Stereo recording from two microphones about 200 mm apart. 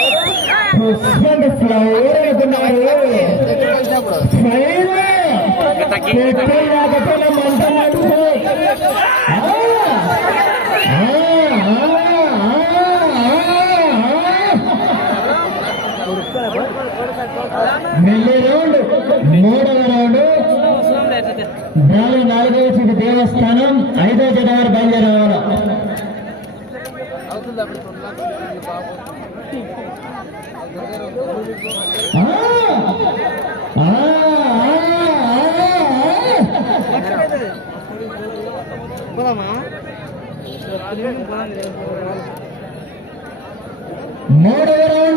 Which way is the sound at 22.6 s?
60° right (ahead or behind).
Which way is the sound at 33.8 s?
60° right (ahead or behind).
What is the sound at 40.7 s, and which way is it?
Speech, 10° left (ahead or behind).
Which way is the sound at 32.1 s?
60° right (ahead or behind).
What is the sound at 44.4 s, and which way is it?
A man's voice, 60° right (ahead or behind).